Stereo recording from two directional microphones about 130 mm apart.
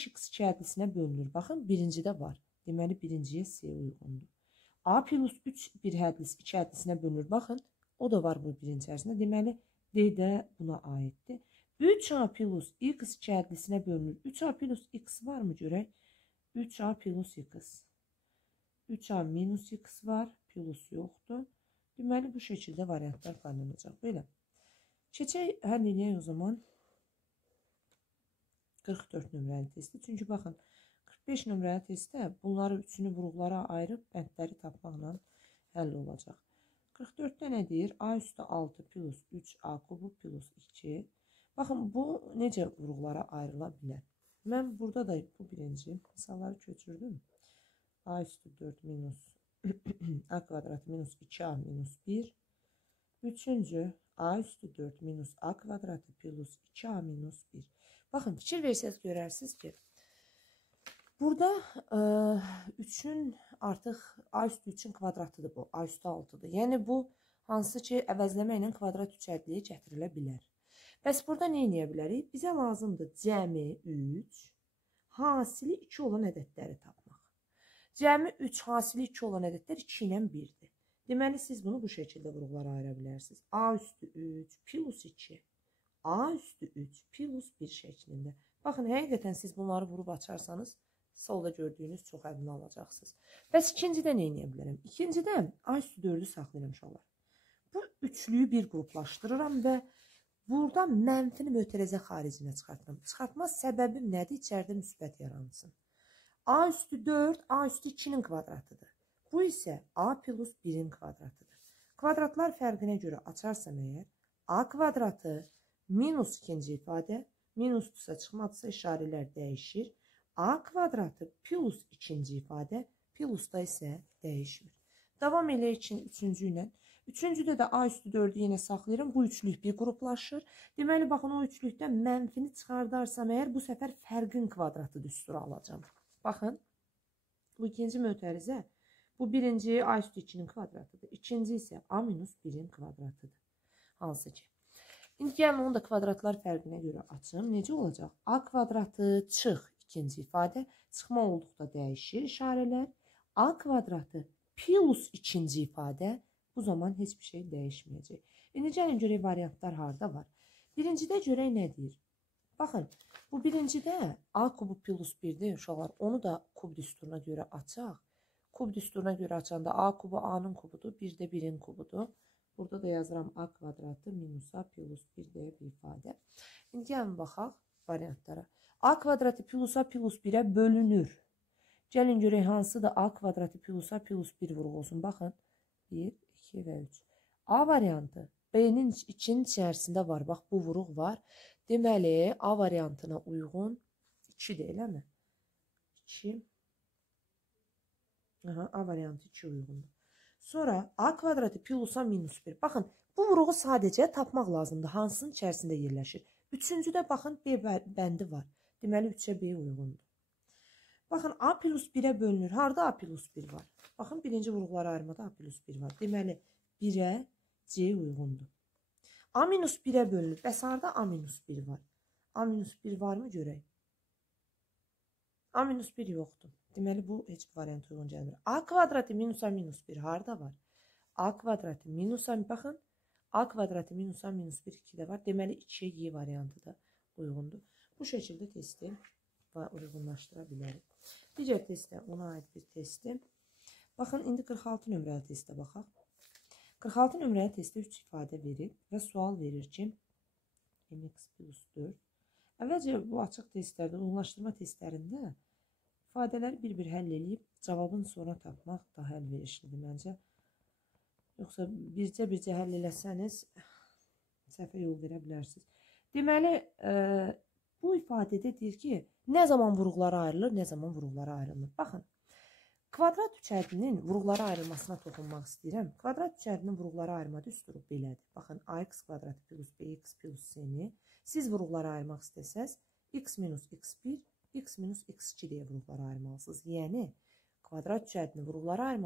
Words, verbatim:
X içərisinə bölünür. Baxın, birincidə var. Deməli, birinciyə C uyğundur. A plus üç bir hədlis içərisinə bölünür. Baxın, o da var bu birin içərisində. Deməli, D də buna aiddir. üç A plus X içərisinə bölünür. üç A plus X var mı görək? üç A plus X. üç A minus X var. Plus yoxdur. Deməli, bu şəkildə variantlar qaynanacaq. Belə. Keçək, həll eləyək o zaman qırx dörd nömrəli testi. Çünki baxın, qırx beş nömrəli testdə bunları üçünü vuruqlara ayırıb bəndləri tapmaqla həll olacaq. qırx dörddə nə deyir? A üstə altı plus üç A kubu plus iki. Baxın, bu necə vuruqlara ayrıla bilər? Mən burada da bu birinci misalları köçürdüm. A üstü dörd minus A kvadrat minus iki A minus bir. Üçüncü A üstü dörd minus A kvadratı plus iki A minus bir. Baxın, fikir versəz görərsiniz ki, burada üçün artıq A üstü üçün kvadratıdır bu. A üstü altıdır. Yəni bu hansı ki əvəzləmə ilə kvadrat üçərliyə gətirilə bilər. Bəs burada nə eləyə bilərik? Bizə lazımdır cəmi üç, hasili iki olan ədədləri tapmaq. Cəmi üç, hasili iki olan ədədlər iki ilə birdir. Deməli, siz bunu bu şəkildə vuruqlara ayıra bilərsiniz. A üstü üç plus iki. A üstü üç plus bir şəklində. Baxın, həqiqətən siz bunları vurub açarsanız, solda gördüyünüz çox ədini alacaqsınız. Bəs ikincidə nə eləyə bilərəm? İkincidə A üstü dördü saxlayıram uşaqlar. Bu üçlüyü bir qruplaşdırıram və burada mənfini mötərəzə xaricinə çıxartıram. Çıxartma səbəbim nədir? İçəridə müsbət yaransın. A üstü dörd, A üstü ikinin kvadratıdır. Bu isə A plus birin kvadratıdır. Kvadratlar fərqinə görə açarsam əgər, A kvadratı minus ikinci ifadə, minusdursa çıxmadısa işarələr dəyişir. A kvadratı plus ikinci ifadə, plusda isə dəyişmir. Davam eləyək üçün üçüncü ilə. Üçüncüdə də A üstü dördü yenə saxlayıram. Bu üçlük bir qruplaşır. Deməli, baxın, o üçlükdən mənfini çıxardarsam əgər, bu səfər fərqin kvadratı düsturu alacam. Baxın, bu ikinci mötərizə, bu birinci A üstü ikinin kvadratıdır. İkinci isə A minus birin kvadratıdır. Hansı ki? İndi gəlin onu da kvadratlar fərqinə görə açım. Necə olacaq? A kvadratı çıx ikinci ifadə. Çıxma olduqda dəyişir işarələr. A kvadratı plus ikinci ifadə. Bu zaman heç bir şey dəyişməyəcək. İndi gəlin görək variantlar harada var. Birincidə görək nə deyir? Baxın, bu birincidə A kubu plus birdir uşaqlar. Onu da kub düsturuna görə açaq. Kub düsturuna görə açanda A kubu A'nın kubudur. Bir də birin kubudur. Burada da yazıram A kvadratı minus A plus bir deyə bir ifadə. İndi gəlin baxaq variantlara. A kvadratı plus A plus birə bölünür. Gəlin görək hansıdır A kvadratı plus A plus bir vuruq olsun. Baxın. bir, iki və üç. A variantı B'nin ikinin içərisində var. Bax, bu vuruq var. Deməli, A variantına uyğun iki deyil, mi? iki. Aha, A variantı iki uyğundur. Sonra A kvadratı plus A minus bir. Baxın, bu vuruğu sadəcə tapmaq lazımdır. Hansının içərisində yerləşir? Üçüncüdə baxın, B bəndi var. Deməli, üçə B uyğundur. Baxın, A plus birə bölünür. Harada A plus bir var? Baxın, birinci vuruqları ayırmada A plus bir var. Deməli, birə C uyğundur. A minus birə bölünür. Bəs harada A minus bir var? A minus bir var mı görək? A minus bir yoxdur. Deməli, bu heç bir variant uyğun gəlmir. A kvadratı minus A minus bir harada var? A kvadratı minus A, baxın, A kvadratı minus A minus bir ikidə var. Deməli, ikiyə Y variantı da uyğundur. Bu şəkildə testi uyğunlaşdıra bilərik. Digər testdə ona aid bir testi. Baxın, indi qırx altı nömrəli testə baxaq. qırx altı nömrəli testdə üç ifadə verib və sual verir ki, M X plus dörd. Əvvəlcə bu açıq testlərdə, uyğunlaşdırma testlərində ifadələri bir-bir həll edib, cavabını sonra tapmaq daha əlverişlidir məncə. Yoxsa bircə-bircə həll eləsəniz, səhvə yol verə bilərsiniz. Deməli, e, bu ifadədə deyir ki, nə zaman vuruqlara ayrılır, nə zaman vuruqlara ayrılmır. Baxın, kvadrat üçərlinin vuruqlara ayrılmasına toxunmaq istəyirəm. Kvadrat üçərlinin vuruqlara ayırma düsturu belədir. Baxın, A x kvadratı plus B x plus C-ni siz vuruqlara ayırmaq istəsəz, x minus x bir, x minus x iki deyə vuruqlara ayırmalısınız. Yəni, kvadrat üçərlinin vuruqlara ayırmaq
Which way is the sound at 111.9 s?
25° right (ahead or behind).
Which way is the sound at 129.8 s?
5° left (ahead or behind).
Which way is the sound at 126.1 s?
45° left (ahead or behind).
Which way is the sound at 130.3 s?
15° right (ahead or behind).